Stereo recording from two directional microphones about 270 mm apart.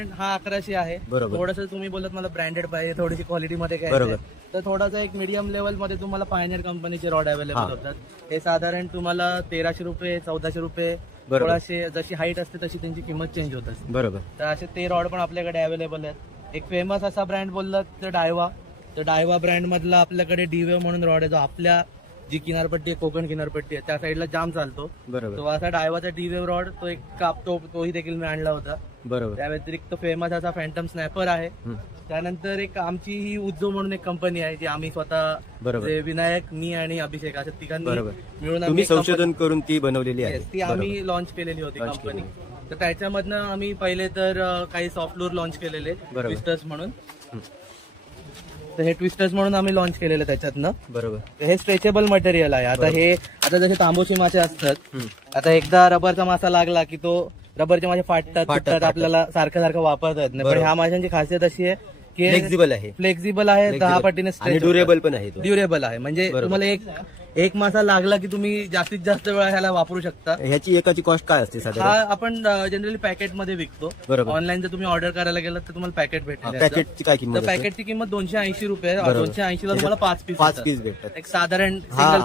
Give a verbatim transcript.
हा अकराशे आहे. बरोबर. थोडंसं तुम्ही बोलत मला ब्रँडेड पाहिजे, थोडीशी क्वालिटी मध्ये काय, बरोबर, तर थोडासा एक मीडियम लेवल मध्ये तुम्हाला पायनियर कंपनीचे रॉड अवेलेबल होतात. हे साधारण तुम्हाला तेराशे रुपये चौदाशे रुपये सोळाशे, जशी हाईट असते तशी त्यांची किंमत चेंज होत असते. बरोबर. तर असे ते रॉड पण आपल्याकडे अवेलेबल आहेत. एक फेमस असा ब्रँड बोललात तर डायवा. तर डायवा ब्रँड मधला आपल्याकडे डीवे म्हणून रॉड आहे, जो आपल्या जी किनारपट्टी आहे, कोकण किनारपट्टी आहे, त्या साईडला जाम चालतो. बरोबर. तो असा डायवाचा डीवे रॉड, तो एक कापतो, तोही देखील मी आणला होता. बरोबर. त्या व्यतिरिक्त फेमस असा फॅन्टम स्नॅपर आहे. त्यानंतर एक आमची ही उज्जो म्हणून एक कंपनी आहे, जी आम्ही स्वतः विनायक, मी आणि अभिषेक अशा तिघांनी मिळून आम्ही संशोधन करून ती बनवलेली आहे. ती आम्ही लॉन्च केलेली होती कंपनी. तर त्याच्यामधनं आम्ही पहिले तर काही सॉफ्टवेअर लॉन्च केलेले ट्विस्टर्स म्हणून. तर हे ट्विस्टर्स म्हणून आम्ही लॉन्च केलेलं त्याच्यातनं. बरोबर. हे स्ट्रेचेबल मटेरियल आहे. आता हे आता जसे तांबोशी मासे असतात, आता एकदा रबरचा मासा लागला की तो रबरचे मासे फाटतात फाटतात आपल्याला सारखं सारखं वापरता येत नाही. पण ह्या माशांची खासियत अशी आहे की फ्लेक्झिबल आहे. फ्लेक्झिबल आहे, दहा पटीने ड्युरेबल पण आहे. ड्युरेबल आहे म्हणजे तुम्हाला एक एक मासा लागला की तुम्ही जास्तीत जास्त वेळा ह्याला वापरू शकता. ह्याची एकाची कॉस्ट काय असते साधारण? हा आपण जनरली पॅकेट मध्ये विकतो. ऑनलाईन जर तुम्ही ऑर्डर करायला गेलात तर तुम्हाला पॅकेट भेटेल. पॅकेटची काय किंमत? पॅकेटची किंमत दोनशे ऐंशी रुपये. दोनशे ऐंशी ला तुम्हाला पाच पीस पाच पीस भेटतात. एक साधारण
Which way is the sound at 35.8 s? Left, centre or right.
Centre.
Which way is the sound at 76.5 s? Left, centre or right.
Centre.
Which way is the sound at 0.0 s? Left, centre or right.
Centre.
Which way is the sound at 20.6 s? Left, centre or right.
Right.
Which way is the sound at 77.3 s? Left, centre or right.
Centre.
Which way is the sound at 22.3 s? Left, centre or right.
Right.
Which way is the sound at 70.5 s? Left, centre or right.
Centre.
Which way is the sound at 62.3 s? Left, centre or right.
Centre.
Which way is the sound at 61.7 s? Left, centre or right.
Centre.